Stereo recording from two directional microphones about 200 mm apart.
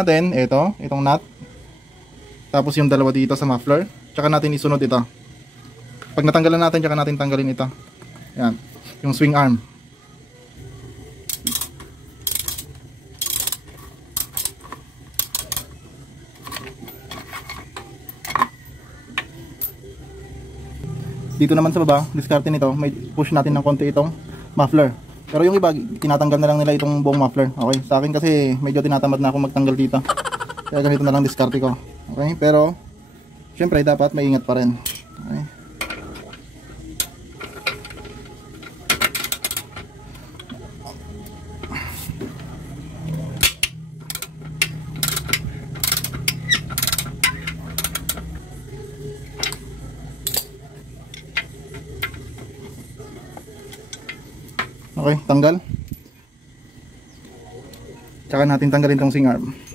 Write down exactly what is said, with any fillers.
natin ito, itong nut. Tapos yung dalawa dito sa muffler. Tsaka natin isunod ito. Pag natanggalan natin, tsaka natin tanggalin ito. Yan, yung swing arm. Dito naman sa baba, diskarte nito, may push natin ng konti itong muffler. Pero yung iba, tinatanggal na lang nila itong buong muffler. Okay, sa akin kasi medyo tinatamad na ako magtanggal dito. Kaya ganito na lang diskarte ko. Okay, pero syempre dapat maingat pa rin. Okay. Okay, tanggal. Tsaka natin tanggalin tong swing arm.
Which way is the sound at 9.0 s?
5° right (ahead or behind).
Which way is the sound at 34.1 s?
20° right (ahead or behind).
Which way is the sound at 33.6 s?
40° right (ahead or behind).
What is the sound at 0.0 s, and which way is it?
A man's voice, 5° right (ahead or behind).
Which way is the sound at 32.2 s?
20° right (ahead or behind).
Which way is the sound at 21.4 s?
10° right (ahead or behind).